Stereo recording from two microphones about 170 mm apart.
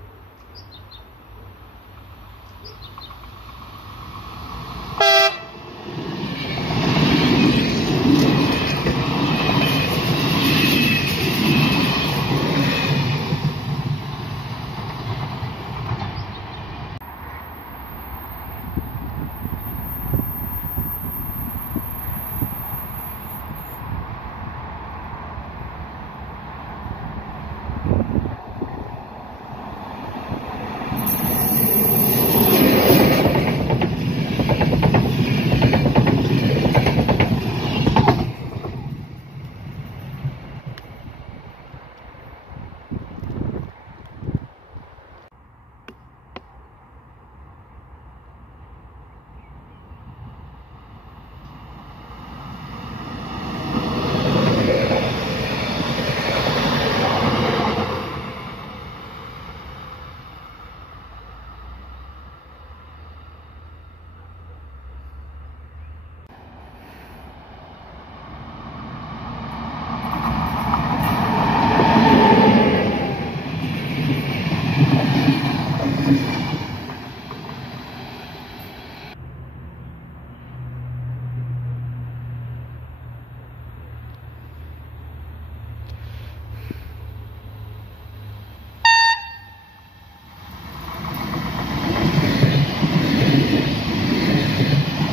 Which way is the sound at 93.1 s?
65° right (ahead or behind).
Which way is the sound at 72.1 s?
35° left (ahead or behind).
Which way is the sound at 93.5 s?
45° right (ahead or behind).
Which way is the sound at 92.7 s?
45° right (ahead or behind).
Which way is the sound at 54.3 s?
40° right (ahead or behind).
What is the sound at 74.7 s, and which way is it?
Train, 35° left (ahead or behind).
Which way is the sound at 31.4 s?
65° right (ahead or behind).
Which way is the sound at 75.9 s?
60° right (ahead or behind).